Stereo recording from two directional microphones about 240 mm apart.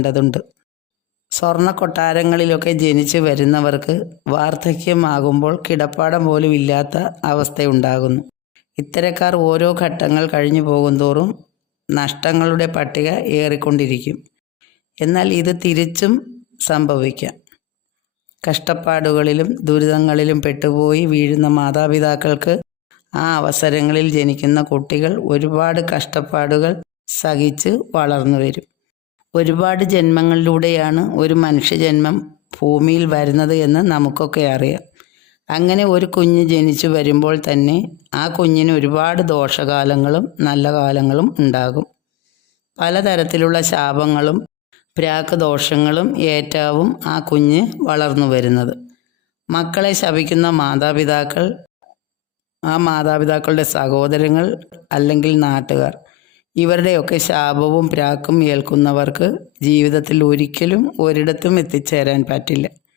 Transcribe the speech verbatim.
ണ്ടതുണ്ട്. സ്വർണ്ണ കൊട്ടാരങ്ങളിലൊക്കെ ജനിച്ചു വരുന്നവർക്ക് വാർദ്ധക്യമാകുമ്പോൾ കിടപ്പാടം പോലും ഇല്ലാത്ത അവസ്ഥയുണ്ടാകുന്നു. ഇത്തരക്കാർ ഓരോ ഘട്ടങ്ങൾ കഴിഞ്ഞു പോകുന്തോറും നഷ്ടങ്ങളുടെ പട്ടിക ഏറിക്കൊണ്ടിരിക്കും. എന്നാൽ ഇത് തിരിച്ചും സംഭവിക്കാം. കഷ്ടപ്പാടുകളിലും ദുരിതങ്ങളിലും പെട്ടുപോയി വീഴുന്ന മാതാപിതാക്കൾക്ക് ആ അവസരങ്ങളിൽ ജനിക്കുന്ന കുട്ടികൾ ഒരുപാട് കഷ്ടപ്പാടുകൾ സഹിച്ച് വളർന്നു വരും. ഒരുപാട് ജന്മങ്ങളിലൂടെയാണ് ഒരു മനുഷ്യജന്മം ഭൂമിയിൽ വരുന്നത് എന്ന് നമുക്കൊക്കെ അറിയാം. അങ്ങനെ ഒരു കുഞ്ഞ് ജനിച്ചു വരുമ്പോൾ തന്നെ ആ കുഞ്ഞിന് ഒരുപാട് ദോഷകാലങ്ങളും നല്ല കാലങ്ങളും ഉണ്ടാകും. പലതരത്തിലുള്ള ശാപങ്ങളും പ്രാക് ദോഷങ്ങളും ഏറ്റാവും ആ കുഞ്ഞ് വളർന്നു വരുന്നത്. മക്കളെ ശപിക്കുന്ന മാതാപിതാക്കൾ, ആ മാതാപിതാക്കളുടെ സഹോദരങ്ങൾ അല്ലെങ്കിൽ നാട്ടുകാർ, ഇവരുടെയൊക്കെ ശാപവും പ്രാക്കും ഏൽക്കുന്നവർക്ക് ജീവിതത്തിൽ ഒരിക്കലും ഒരിടത്തും എത്തിച്ചേരാൻ പറ്റില്ല.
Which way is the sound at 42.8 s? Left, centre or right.
Left.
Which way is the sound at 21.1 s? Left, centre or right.
Left.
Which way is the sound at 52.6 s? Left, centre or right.
Left.